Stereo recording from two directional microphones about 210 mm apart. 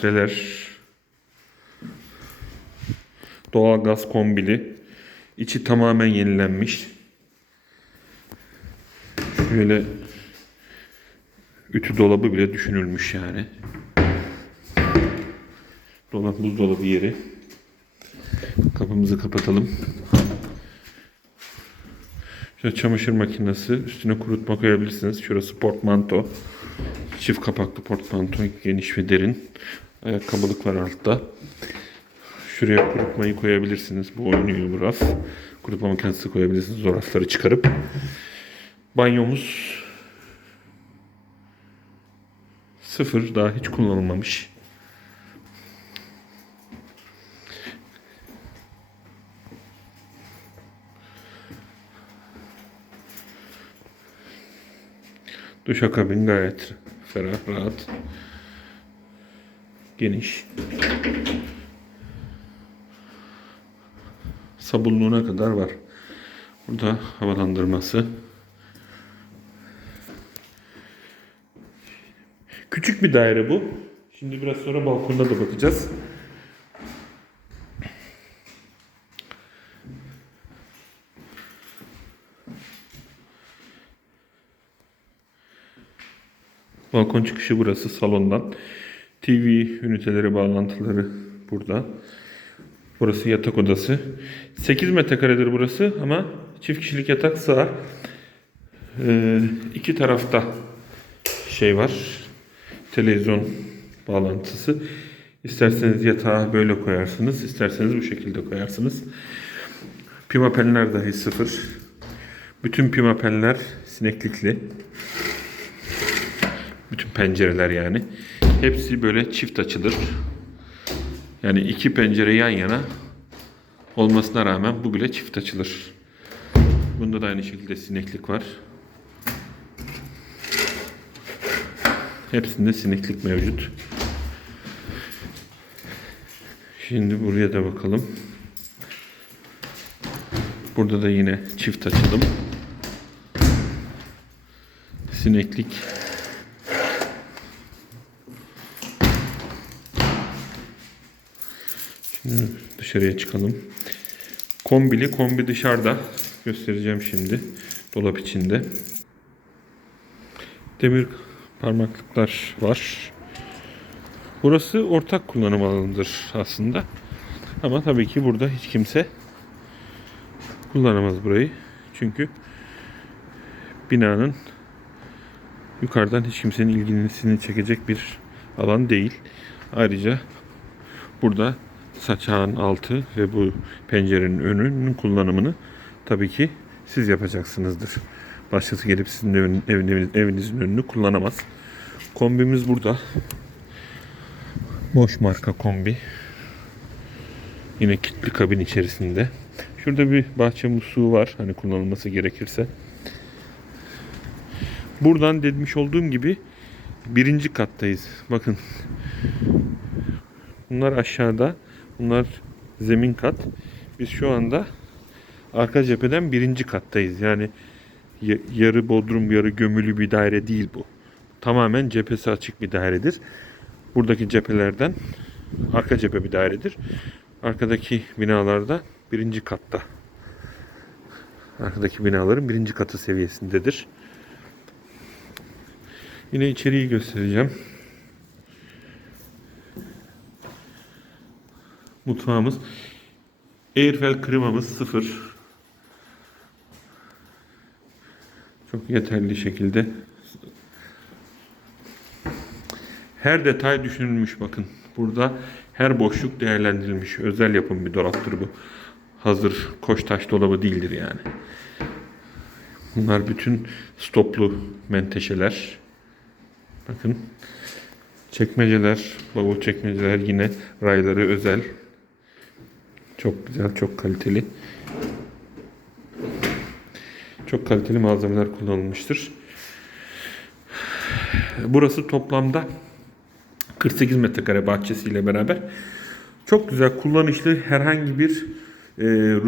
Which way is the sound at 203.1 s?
10° right (ahead or behind).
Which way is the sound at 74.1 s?
35° right (ahead or behind).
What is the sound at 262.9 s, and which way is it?
A man's voice, 10° right (ahead or behind).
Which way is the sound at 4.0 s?
5° right (ahead or behind).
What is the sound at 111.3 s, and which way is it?
Speech, 15° right (ahead or behind).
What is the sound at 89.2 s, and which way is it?
A man's voice, 5° right (ahead or behind).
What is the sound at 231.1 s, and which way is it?
Speech, 20° right (ahead or behind).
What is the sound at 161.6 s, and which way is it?
Speech, 5° right (ahead or behind).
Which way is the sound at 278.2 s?
Centre (ahead or behind).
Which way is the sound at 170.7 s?
5° left (ahead or behind).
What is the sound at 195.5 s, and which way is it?
Speech, centre (ahead or behind).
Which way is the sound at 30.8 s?
20° right (ahead or behind).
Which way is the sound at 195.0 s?
15° left (ahead or behind).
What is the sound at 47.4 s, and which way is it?
Dog, 5° right (ahead or behind).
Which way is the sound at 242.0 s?
5° left (ahead or behind).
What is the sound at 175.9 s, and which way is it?
Speech, centre (ahead or behind).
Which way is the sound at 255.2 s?
5° right (ahead or behind).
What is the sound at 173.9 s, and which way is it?
Speech, centre (ahead or behind).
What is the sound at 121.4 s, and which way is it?
Speech, 5° right (ahead or behind).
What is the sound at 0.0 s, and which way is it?
A man's voice, 5° right (ahead or behind).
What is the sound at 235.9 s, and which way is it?
Speech, centre (ahead or behind).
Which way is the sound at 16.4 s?
35° right (ahead or behind).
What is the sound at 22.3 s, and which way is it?
A man's voice, centre (ahead or behind).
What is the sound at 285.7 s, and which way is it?
Speech, 15° right (ahead or behind).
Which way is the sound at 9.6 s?
10° right (ahead or behind).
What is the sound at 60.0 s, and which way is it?
Speech, 10° right (ahead or behind).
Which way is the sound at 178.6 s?
5° right (ahead or behind).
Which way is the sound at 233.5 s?
5° right (ahead or behind).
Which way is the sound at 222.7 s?
10° right (ahead or behind).